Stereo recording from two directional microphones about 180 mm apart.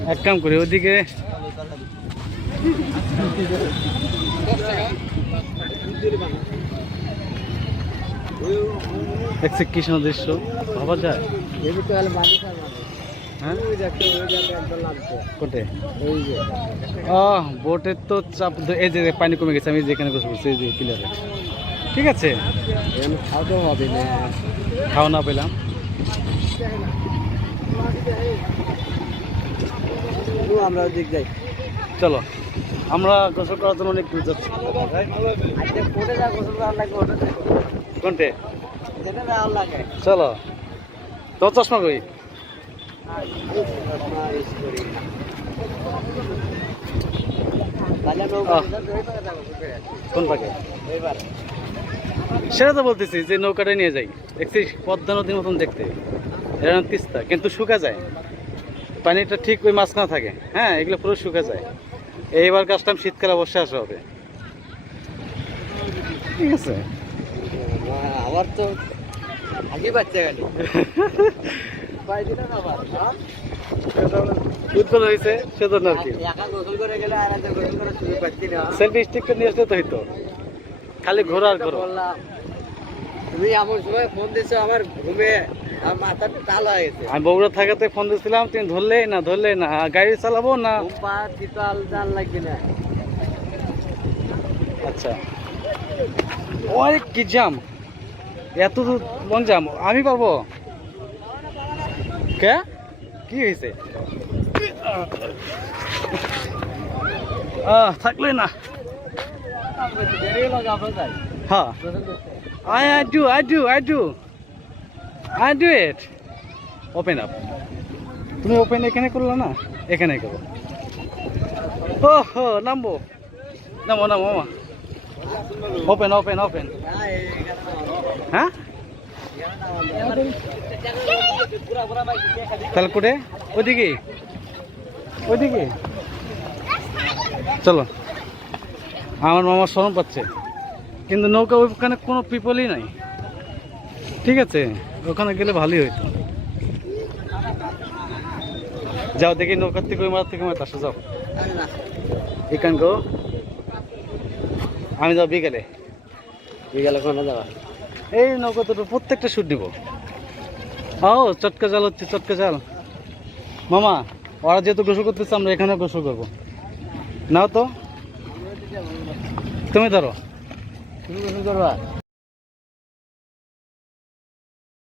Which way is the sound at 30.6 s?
35° left (ahead or behind).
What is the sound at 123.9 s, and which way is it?
Speech, centre (ahead or behind).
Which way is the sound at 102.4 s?
25° right (ahead or behind).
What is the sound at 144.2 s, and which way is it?
Speech, 5° right (ahead or behind).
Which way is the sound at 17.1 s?
Centre (ahead or behind).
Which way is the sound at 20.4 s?
20° left (ahead or behind).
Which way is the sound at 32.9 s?
10° left (ahead or behind).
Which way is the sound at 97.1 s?
30° right (ahead or behind).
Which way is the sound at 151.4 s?
80° right.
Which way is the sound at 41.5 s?
30° right (ahead or behind).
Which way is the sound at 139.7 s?
25° right (ahead or behind).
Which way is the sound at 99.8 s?
15° right (ahead or behind).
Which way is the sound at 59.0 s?
20° right (ahead or behind).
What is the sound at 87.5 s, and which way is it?
Speech, 15° right (ahead or behind).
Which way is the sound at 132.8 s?
10° right (ahead or behind).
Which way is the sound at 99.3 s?
5° right (ahead or behind).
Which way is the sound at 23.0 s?
55° left (ahead or behind).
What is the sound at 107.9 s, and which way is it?
Speech, 5° right (ahead or behind).